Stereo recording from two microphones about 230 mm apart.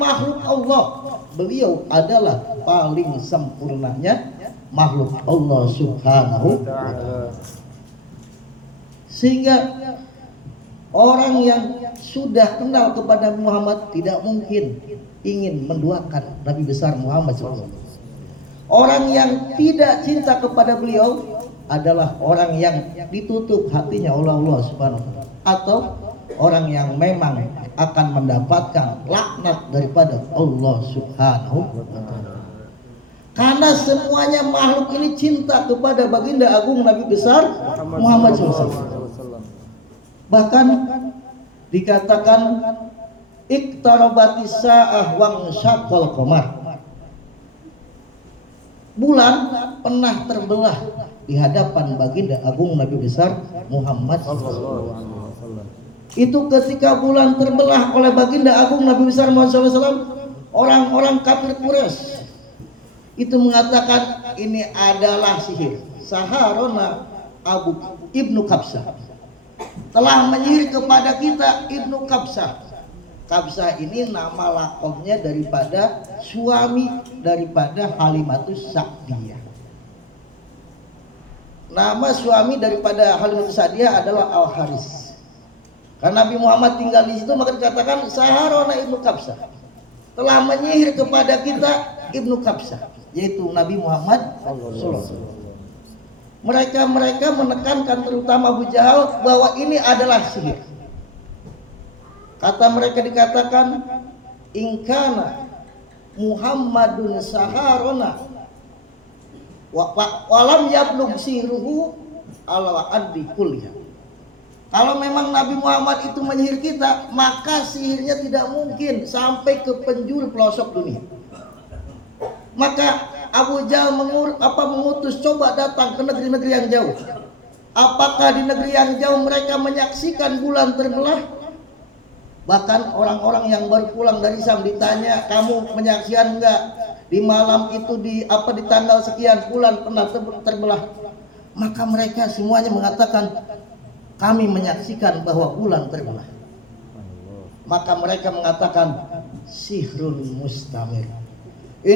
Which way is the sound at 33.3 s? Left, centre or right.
Left.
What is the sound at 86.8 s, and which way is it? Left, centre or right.
A man's voice, left.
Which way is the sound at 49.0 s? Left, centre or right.
Left.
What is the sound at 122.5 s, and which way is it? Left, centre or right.
A man's voice, left.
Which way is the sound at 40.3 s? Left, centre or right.
Left.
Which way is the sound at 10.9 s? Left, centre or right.
Left.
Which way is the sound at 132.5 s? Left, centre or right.
Left.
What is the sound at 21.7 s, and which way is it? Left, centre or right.
A man's voice, left.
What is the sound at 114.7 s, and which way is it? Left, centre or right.
A man's voice, left.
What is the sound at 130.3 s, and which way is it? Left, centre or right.
A man's voice, left.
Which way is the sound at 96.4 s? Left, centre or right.
Left.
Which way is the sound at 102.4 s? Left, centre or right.
Left.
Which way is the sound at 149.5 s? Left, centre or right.
Left.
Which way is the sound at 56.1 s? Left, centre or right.
Left.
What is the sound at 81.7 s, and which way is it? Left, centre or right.
A man's voice, left.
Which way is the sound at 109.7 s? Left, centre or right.
Left.